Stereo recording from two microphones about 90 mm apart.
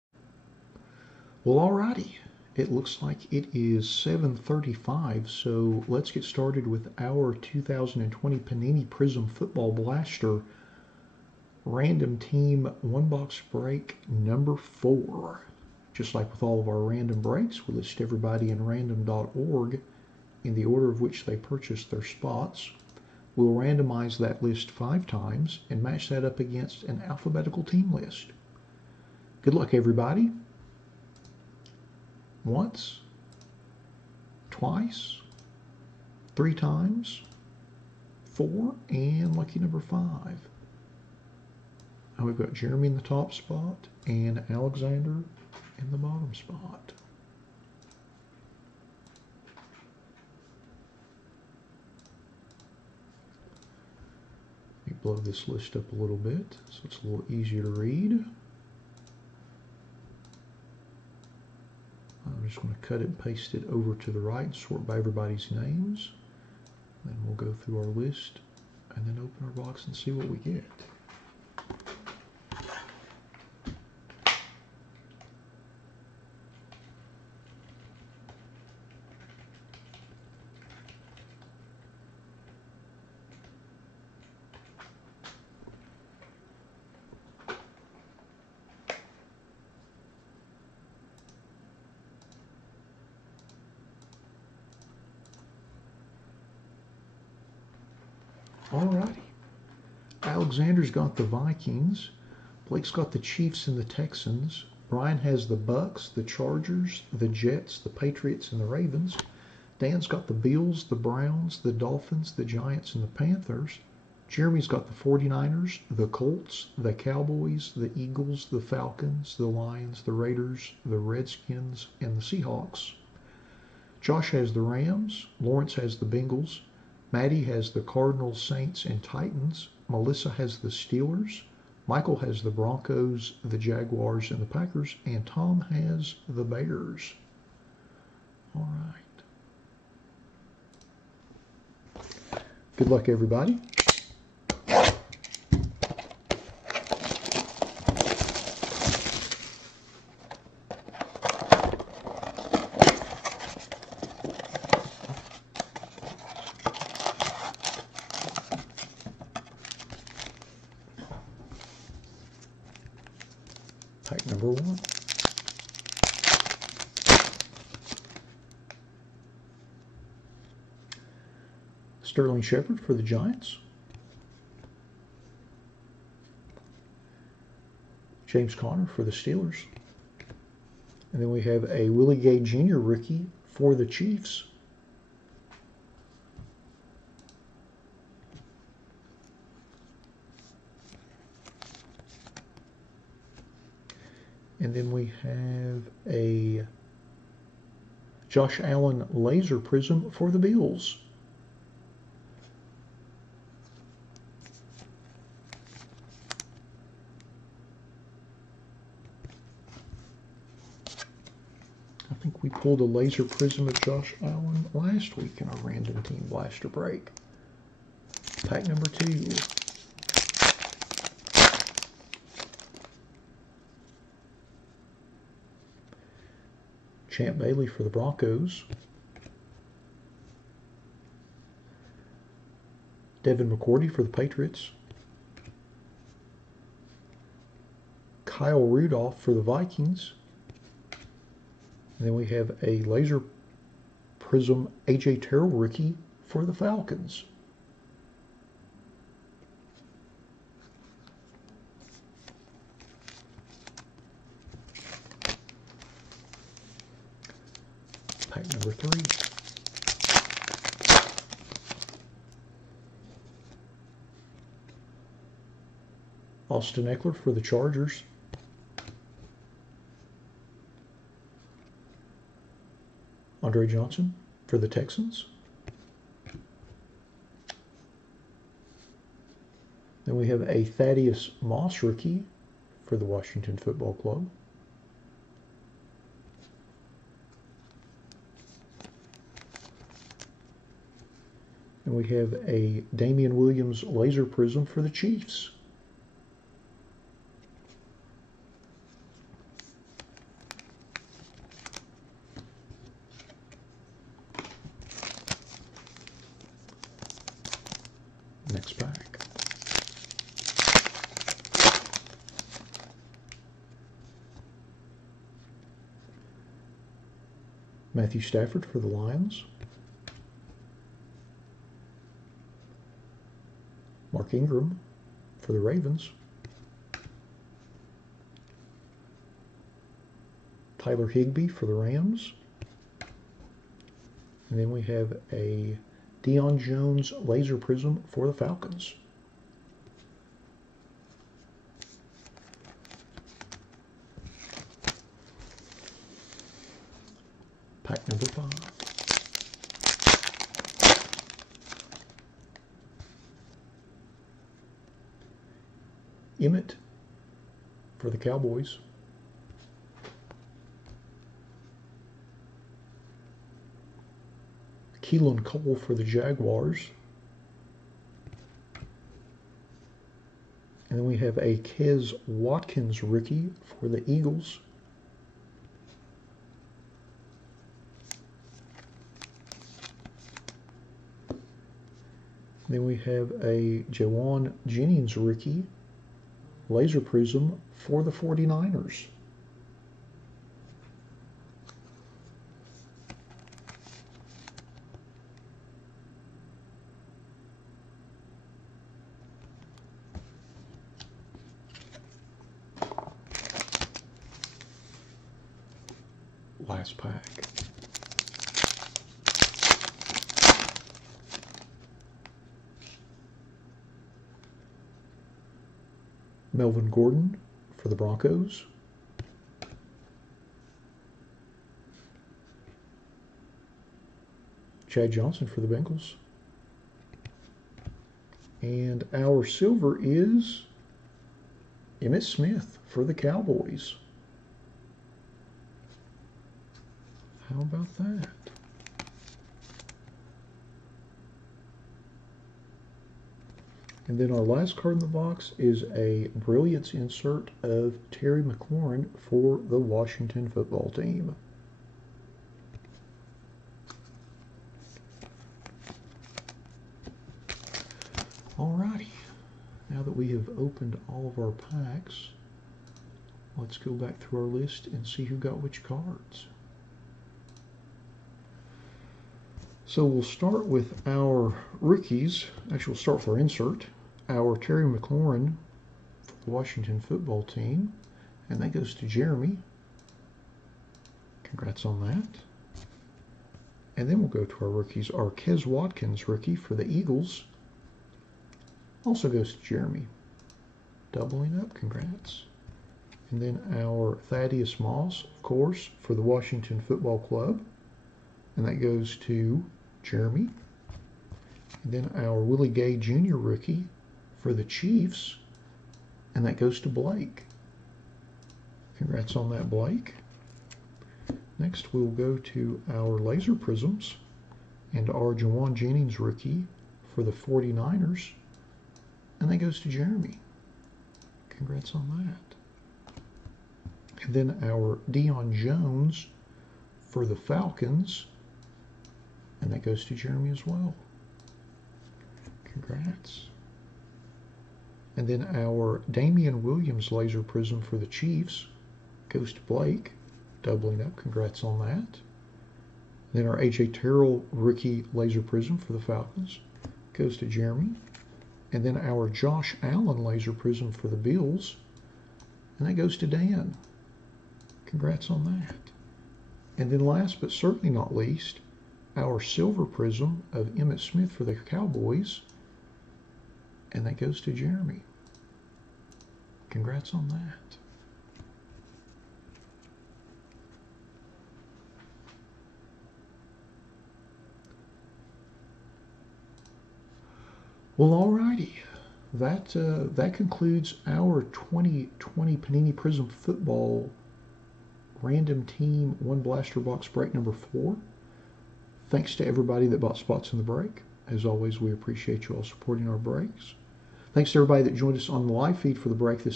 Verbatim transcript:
Well, alrighty. It looks like it is seven thirty-five, so let's get started with our two thousand twenty Panini Prizm Football Blaster Random Team One Box Break number four. Just like with all of our random breaks, we list everybody in random dot org in the order of which they purchased their spots. We'll randomize that list five times and match that up against an alphabetical team list. Good luck, everybody. Once, twice, three times, four, and lucky number five. Now we've got Jeremy in the top spot and Alexander in the bottom spot. Let me blow this list up a little bit so it's a little easier to read. I'm just going to cut it and paste it over to the right and sort by everybody's names. Then we'll go through our list and then open our box and see what we get. Alrighty. Alexander's got the Vikings. Blake's got the Chiefs and the Texans. Brian has the Bucks, the Chargers, the Jets, the Patriots, and the Ravens. Dan's got the Bills, the Browns, the Dolphins, the Giants, and the Panthers. Jeremy's got the forty-niners, the Colts, the Cowboys, the Eagles, the Falcons, the Lions, the Raiders, the Redskins, and the Seahawks. Josh has the Rams. Lawrence has the Bengals. Maddie has the Cardinals, Saints, and Titans. Melissa has the Steelers. Michael has the Broncos, the Jaguars, and the Packers. And Tom has the Bears. All right. Good luck, everybody. Pack number one. Sterling Shepard for the Giants. James Conner for the Steelers. And then we have a Willie Gay Junior rookie for the Chiefs. And then we have a Josh Allen Laser Prism for the Bills. I think we pulled a Laser Prism of Josh Allen last week in our Random Team Blaster break. Pack number two. Champ Bailey for the Broncos. Devin McCourty for the Patriots. Kyle Rudolph for the Vikings. And then we have a Laser Prism A J Terrell rookie for the Falcons. Pack number three. Austin Eckler for the Chargers. Andre Johnson for the Texans. Then we have a Thaddeus Moss rookie for the Washington Football Club. And we have a Damian Williams Laser Prism for the Chiefs. Next pack. Matthew Stafford for the Lions. Mark Ingram for the Ravens. Tyler Higbee for the Rams. And then we have a Deion Jones Laser Prism for the Falcons. Pack number five. Emmett for the Cowboys. Keelan Cole for the Jaguars. And then we have a Kez Watkins rookie for the Eagles. Then we have a Jawan Jennings rookie Laser Prism for the forty-niners. Last pack. Melvin Gordon for the Broncos. Chad Johnson for the Bengals. And our silver is Emmitt Smith for the Cowboys. How about that? And then our last card in the box is a Brilliance insert of Terry McLaurin for the Washington football team. Alrighty, now that we have opened all of our packs, let's go back through our list and see who got which cards. So we'll start with our rookies. Actually, we'll start with our insert. Our Terry McLaurin for the Washington football team. And that goes to Jeremy. Congrats on that. And then we'll go to our rookies. Our Kez Watkins rookie for the Eagles also goes to Jeremy. Doubling up, congrats. And then our Thaddeus Moss, of course, for the Washington Football Club. And that goes to Jeremy. And then our Willie Gay Junior rookie for the Chiefs, and that goes to Blake. Congrats on that, Blake. Next, we'll go to our Laser Prisms and our Jawan Jennings rookie for the forty-niners, and that goes to Jeremy. Congrats on that. And then our Deion Jones for the Falcons, and that goes to Jeremy as well. Congrats. And then our Damian Williams Laser Prism for the Chiefs goes to Blake. Doubling up, congrats on that. Then our A J Terrell Rookie Laser Prism for the Falcons goes to Jeremy. And then our Josh Allen Laser Prism for the Bills, and that goes to Dan. Congrats on that. And then last but certainly not least, our Silver Prism of Emmitt Smith for the Cowboys, and that goes to Jeremy. Congrats on that. Well, alrighty. That uh, that concludes our twenty twenty Panini Prizm Football Random Team One Blaster Box break number four. Thanks to everybody that bought spots in the break. As always, we appreciate you all supporting our breaks. Thanks to everybody that joined us on the live feed for the break this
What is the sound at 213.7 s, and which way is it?
Speech, 10° left (ahead or behind).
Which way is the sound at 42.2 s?
5° right (ahead or behind).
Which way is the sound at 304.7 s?
20° right (ahead or behind).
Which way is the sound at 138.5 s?
Centre (ahead or behind).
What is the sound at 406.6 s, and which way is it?
Speech, centre (ahead or behind).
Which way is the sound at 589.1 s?
Centre (ahead or behind).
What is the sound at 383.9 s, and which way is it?
Speech, 5° right (ahead or behind).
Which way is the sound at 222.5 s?
25° right (ahead or behind).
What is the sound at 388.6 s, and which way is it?
Speech, 15° right (ahead or behind).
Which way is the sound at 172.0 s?
Centre (ahead or behind).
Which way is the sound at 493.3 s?
5° right (ahead or behind).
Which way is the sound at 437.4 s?
10° right (ahead or behind).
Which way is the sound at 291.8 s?
20° right (ahead or behind).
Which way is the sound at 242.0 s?
15° right (ahead or behind).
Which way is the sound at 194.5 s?
15° right (ahead or behind).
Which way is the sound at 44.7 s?
15° left (ahead or behind).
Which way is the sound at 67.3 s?
5° right (ahead or behind).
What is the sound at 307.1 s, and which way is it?
Crumpling, 5° left (ahead or behind).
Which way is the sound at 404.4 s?
5° right (ahead or behind).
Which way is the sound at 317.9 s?
Centre (ahead or behind).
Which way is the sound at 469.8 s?
Centre (ahead or behind).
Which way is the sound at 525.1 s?
5° right (ahead or behind).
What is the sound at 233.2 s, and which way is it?
Speech, centre (ahead or behind).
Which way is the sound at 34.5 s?
Centre (ahead or behind).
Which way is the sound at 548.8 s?
Centre (ahead or behind).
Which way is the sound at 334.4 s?
15° right (ahead or behind).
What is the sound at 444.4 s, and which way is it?
Speech, 15° right (ahead or behind).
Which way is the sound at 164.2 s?
5° left (ahead or behind).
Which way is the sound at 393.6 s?
10° left (ahead or behind).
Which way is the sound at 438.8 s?
10° left (ahead or behind).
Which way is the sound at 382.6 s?
15° right (ahead or behind).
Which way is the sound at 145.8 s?
5° right (ahead or behind).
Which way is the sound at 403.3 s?
25° right (ahead or behind).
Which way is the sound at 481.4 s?
5° left (ahead or behind).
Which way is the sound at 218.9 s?
5° left (ahead or behind).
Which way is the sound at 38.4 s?
Centre (ahead or behind).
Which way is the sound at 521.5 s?
Centre (ahead or behind).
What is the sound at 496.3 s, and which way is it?
Speech, 20° right (ahead or behind).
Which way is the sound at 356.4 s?
Centre (ahead or behind).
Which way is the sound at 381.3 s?
25° left (ahead or behind).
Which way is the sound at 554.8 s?
5° left (ahead or behind).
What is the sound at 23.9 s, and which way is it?
Speech, centre (ahead or behind).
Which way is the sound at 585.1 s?
5° right (ahead or behind).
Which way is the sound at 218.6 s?
5° right (ahead or behind).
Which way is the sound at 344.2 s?
20° right (ahead or behind).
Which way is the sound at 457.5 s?
20° right (ahead or behind).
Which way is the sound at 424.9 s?
Centre (ahead or behind).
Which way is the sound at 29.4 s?
Centre (ahead or behind).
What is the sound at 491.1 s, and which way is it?
Speech, 5° right (ahead or behind).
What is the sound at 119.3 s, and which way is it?
Speech, centre (ahead or behind).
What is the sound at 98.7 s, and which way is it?
Speech, 10° right (ahead or behind).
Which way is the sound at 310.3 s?
5° left (ahead or behind).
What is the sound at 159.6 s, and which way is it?
Crumpling, 10° left (ahead or behind).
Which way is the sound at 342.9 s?
5° left (ahead or behind).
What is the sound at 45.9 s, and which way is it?
Speech, centre (ahead or behind).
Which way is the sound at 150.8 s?
5° left (ahead or behind).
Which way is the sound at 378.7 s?
10° left (ahead or behind).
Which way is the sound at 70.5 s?
15° left (ahead or behind).